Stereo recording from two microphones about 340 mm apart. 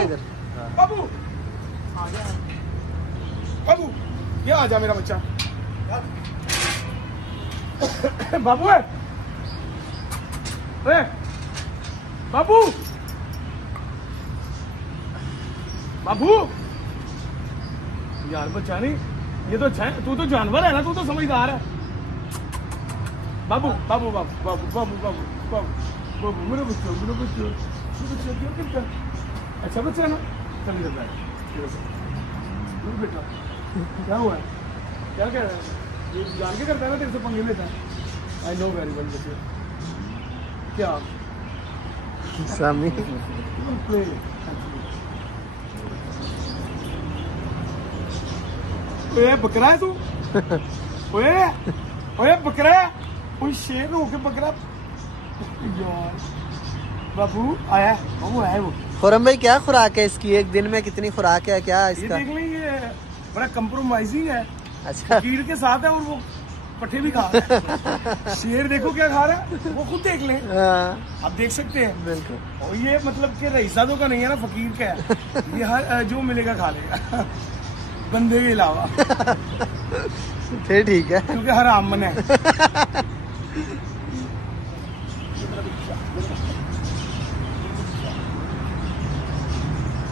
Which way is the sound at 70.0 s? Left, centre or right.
Centre.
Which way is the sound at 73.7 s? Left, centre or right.
Centre.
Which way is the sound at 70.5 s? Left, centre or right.
Centre.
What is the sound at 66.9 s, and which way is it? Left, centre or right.
Speech, centre.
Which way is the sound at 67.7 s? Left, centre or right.
Centre.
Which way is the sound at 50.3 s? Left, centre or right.
Centre.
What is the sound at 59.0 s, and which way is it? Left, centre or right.
Speech, centre.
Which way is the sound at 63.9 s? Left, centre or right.
Centre.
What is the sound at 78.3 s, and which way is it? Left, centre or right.
Speech, centre.